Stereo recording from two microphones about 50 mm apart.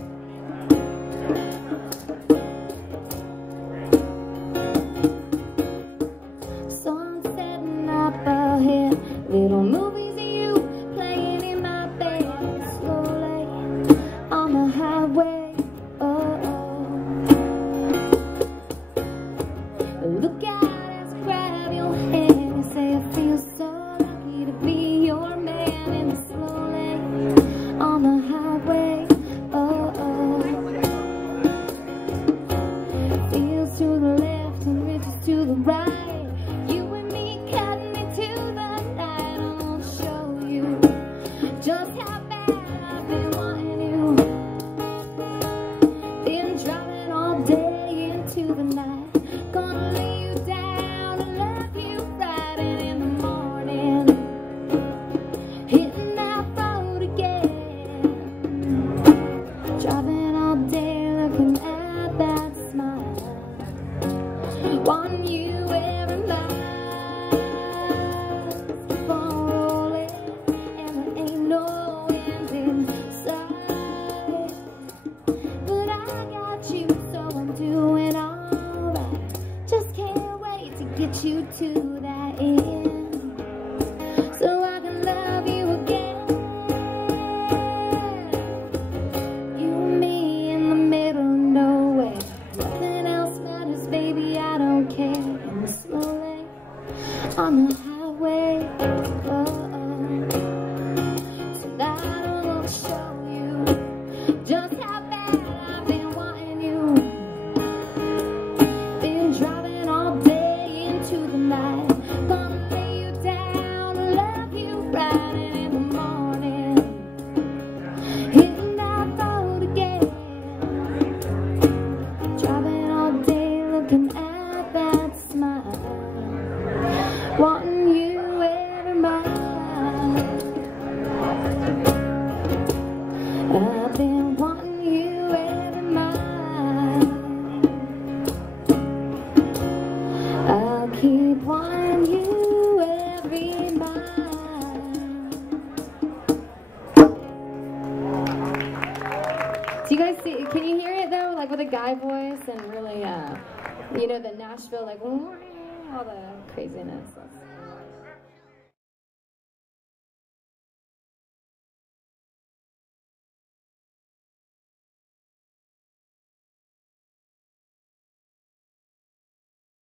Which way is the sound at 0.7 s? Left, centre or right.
Left.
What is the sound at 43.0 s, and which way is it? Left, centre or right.
Music, left.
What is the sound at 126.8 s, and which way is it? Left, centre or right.
Music, left.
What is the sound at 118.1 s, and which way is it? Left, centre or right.
Music, left.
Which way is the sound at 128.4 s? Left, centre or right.
Left.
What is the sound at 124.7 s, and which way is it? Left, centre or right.
Child singing, left.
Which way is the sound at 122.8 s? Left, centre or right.
Left.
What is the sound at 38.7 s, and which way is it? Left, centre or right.
Music, left.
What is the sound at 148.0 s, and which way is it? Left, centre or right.
Music, left.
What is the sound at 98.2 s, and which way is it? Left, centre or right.
Music, left.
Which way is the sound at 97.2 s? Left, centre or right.
Left.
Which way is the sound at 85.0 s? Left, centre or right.
Left.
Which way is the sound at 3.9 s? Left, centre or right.
Left.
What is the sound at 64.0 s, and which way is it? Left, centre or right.
Music, left.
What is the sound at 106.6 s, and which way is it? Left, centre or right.
Music, left.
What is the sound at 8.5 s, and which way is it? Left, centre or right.
Music, left.